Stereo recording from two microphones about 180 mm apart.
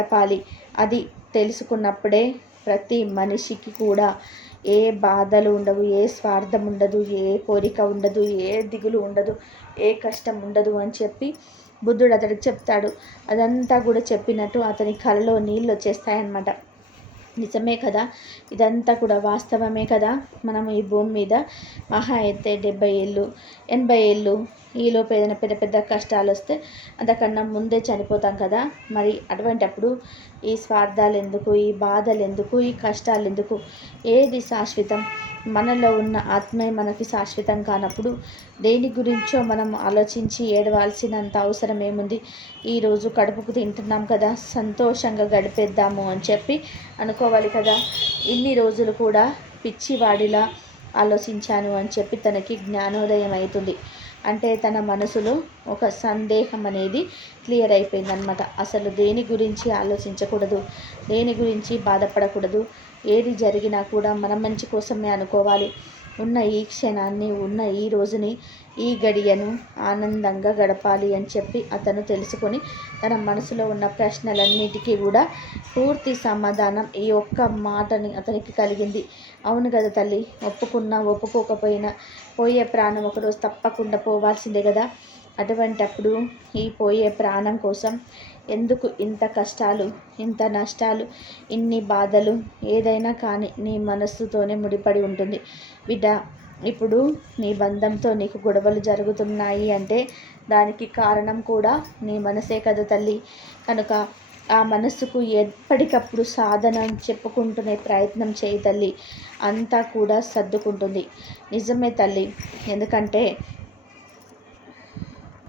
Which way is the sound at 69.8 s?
25° left (ahead or behind).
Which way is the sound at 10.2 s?
30° left (ahead or behind).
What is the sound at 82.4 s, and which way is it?
Speech, 50° left (ahead or behind).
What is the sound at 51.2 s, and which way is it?
A woman's voice, 25° left (ahead or behind).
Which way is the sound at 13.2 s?
25° left (ahead or behind).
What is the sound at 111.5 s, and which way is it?
A woman's voice, 25° left (ahead or behind).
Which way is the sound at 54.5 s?
25° left (ahead or behind).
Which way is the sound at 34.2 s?
25° left (ahead or behind).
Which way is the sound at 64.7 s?
45° left (ahead or behind).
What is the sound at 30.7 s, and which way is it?
A woman's voice, 25° left (ahead or behind).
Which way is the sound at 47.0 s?
50° left (ahead or behind).